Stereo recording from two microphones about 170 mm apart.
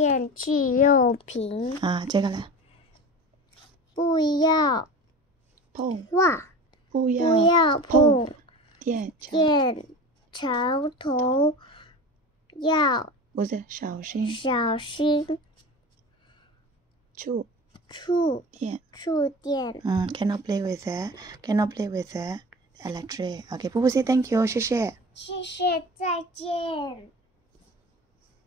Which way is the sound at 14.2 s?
30° left (ahead or behind).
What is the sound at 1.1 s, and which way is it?
Speech, 40° left (ahead or behind).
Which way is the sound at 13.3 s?
50° right (ahead or behind).